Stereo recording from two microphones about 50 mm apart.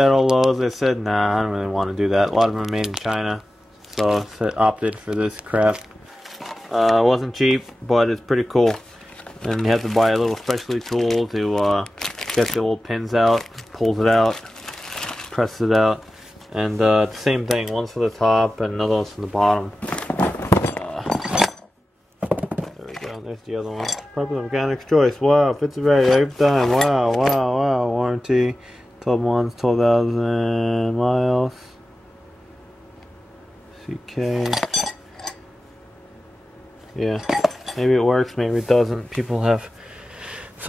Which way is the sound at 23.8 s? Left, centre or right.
Centre.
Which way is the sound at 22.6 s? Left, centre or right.
Centre.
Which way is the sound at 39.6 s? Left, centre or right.
Centre.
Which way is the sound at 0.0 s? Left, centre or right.
Centre.